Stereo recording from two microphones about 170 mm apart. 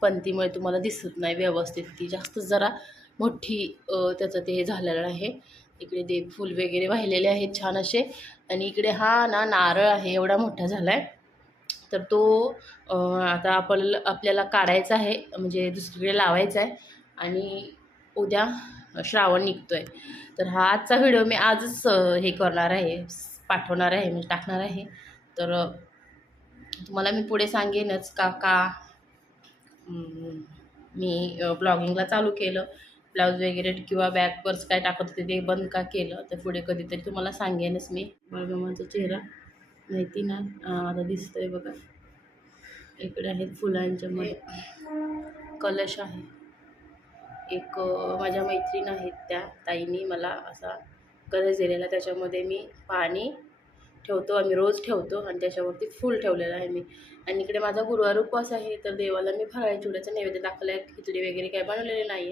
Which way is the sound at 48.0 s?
Centre (ahead or behind).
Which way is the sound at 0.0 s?
5° left (ahead or behind).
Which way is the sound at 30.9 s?
10° left (ahead or behind).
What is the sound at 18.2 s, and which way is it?
Speech, 10° left (ahead or behind).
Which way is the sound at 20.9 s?
10° left (ahead or behind).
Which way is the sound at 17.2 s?
30° left (ahead or behind).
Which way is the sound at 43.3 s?
10° left (ahead or behind).